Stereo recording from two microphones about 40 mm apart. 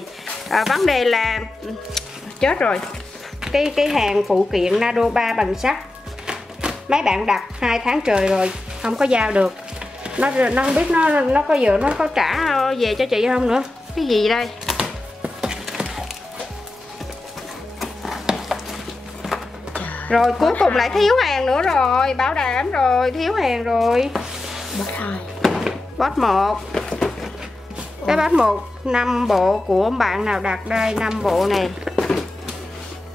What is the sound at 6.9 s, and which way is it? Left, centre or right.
Speech, centre.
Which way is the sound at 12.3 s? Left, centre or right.
Centre.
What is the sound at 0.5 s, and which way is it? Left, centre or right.
Speech, centre.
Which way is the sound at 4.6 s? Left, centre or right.
Centre.